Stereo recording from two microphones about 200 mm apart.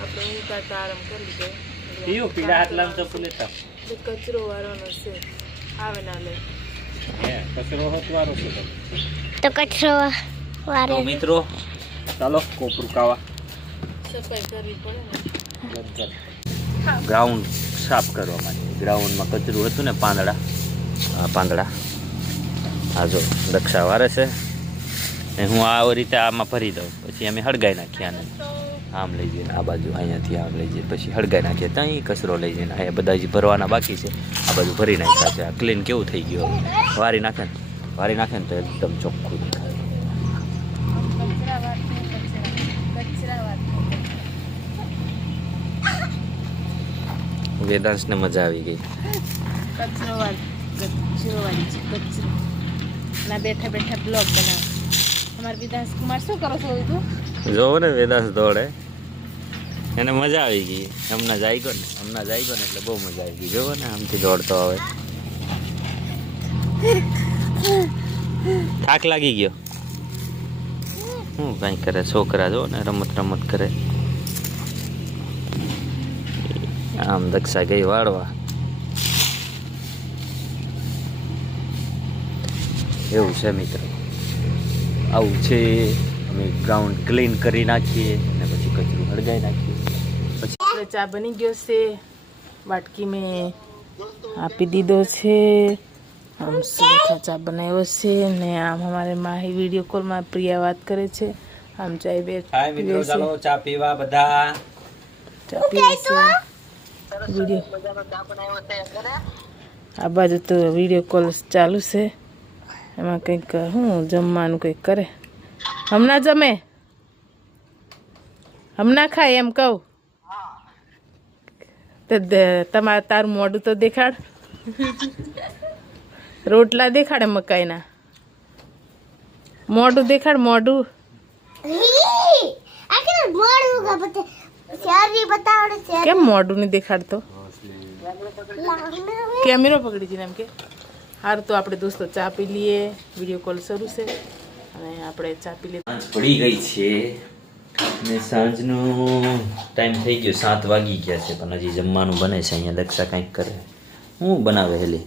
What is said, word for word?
आपलं તારમ કરી લીધો ઈયો પીડા હાથલામ ચપ્પુ લેતા કચરો વાળવાનો છે આવે ના લે હે કચરો હતવારો છે તો કચરો વારે તો મિત્રો ચાલો કોપરું કાવા સફાઈ કરવી પડે ને ગ્રાઉન્ડ સાફ કરવા માટે ગ્રાઉન્ડમાં કચરું હતું ને પાંદડા આ પાંદડા આ જો રક્ષા વારે છે ને હું આ રીતે આમાં ભરી દઉં પછી અમે હળગાઈ નાખ્યા ને આમ લઈ જઈને આ બાજુ અહીંયાથી આમ લઈ જઈએ પછી હળગાઈ નાખીએ ત્યાં કચરો લઈ જઈને અહીંયા બધા જ ભરવાના બાકી છે આ બાજુ ભરી નાખ્યા છે આ ક્લીન કેવું થઈ ગયું વારી નાખે ને વારી નાખે ને તો એકદમ ચોખ્ખું દેખાય વેદાંશને મજા આવી ગઈ કચરો વાર કચરો વાળી છે કચરો ના બેઠા બેઠા બ્લોગ બનાવ અમાર વેદાંશ કુમાર શું કરો છો તું જોવો ને વેદાંશ દોડે એને મજા આવી ગઈ હમણાં જાય ગયો ને હમણાં જાય ગયો ને એટલે બહુ મજા આવી ગઈ જોવો ને આમથી દોડતો આવે થાક લાગી ગયો શું કાંઈ કરે છોકરા જો ને રમત રમત કરે આમ દક્ષા ગઈ વાળવા એવું છે મિત્રો આવું છે અમે ગ્રાઉન્ડ ક્લીન કરી નાખીએ અને પછી કચરું હળગાઈ નાખીએ પછી ચા બની ગયો છે વાટકી મેં આપી દીધો છે આમ સુખા ચા બનાવ્યો છે ને આમ અમારે માહી વિડીયો કોલમાં પ્રિયા વાત કરે છે આમ ચાય બે હાય મિત્રો ચાલો ચા પીવા બધા ચા પીવા છે આ બાજુ તો વિડીયો કોલ ચાલુ છે એમાં કંઈક શું જમવાનું કંઈક કરે હમણાં જમે હમણાં ખાય એમ કહું તો તમારે તારું મોઢું તો દેખાડ રોટલા દેખાડે મકાઈના મોઢું દેખાડ મોઢું કેમ મોઢું નહીં દેખાડતો કેમેરો પકડી છે એમ કે સારું તો આપણે દોસ્તો ચા પી લઈએ વિડીયો કોલ શરૂ છે અને આપણે ચા પી લઈએ પડી ગઈ છે ને સાંજનો ટાઈમ થઈ ગયો સાત વાગી ગયા છે પણ હજી જમવાનું બને છે અહીંયા દક્ષા કંઈક કરે હું બનાવે હેલી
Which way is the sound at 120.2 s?
10° left (ahead or behind).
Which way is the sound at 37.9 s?
15° left (ahead or behind).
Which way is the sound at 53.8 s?
35° left (ahead or behind).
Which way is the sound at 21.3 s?
5° right (ahead or behind).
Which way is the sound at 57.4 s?
20° right (ahead or behind).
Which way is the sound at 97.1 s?
20° right (ahead or behind).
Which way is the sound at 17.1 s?
5° left (ahead or behind).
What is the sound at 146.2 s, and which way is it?
Speech, 15° left (ahead or behind).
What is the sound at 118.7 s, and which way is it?
Speech, 5° right (ahead or behind).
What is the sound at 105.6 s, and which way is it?
A child's voice, centre (ahead or behind).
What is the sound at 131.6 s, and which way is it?
Babbling, 15° right (ahead or behind).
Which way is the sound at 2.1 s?
45° right (ahead or behind).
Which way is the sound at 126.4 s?
10° right (ahead or behind).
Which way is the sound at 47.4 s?
20° right (ahead or behind).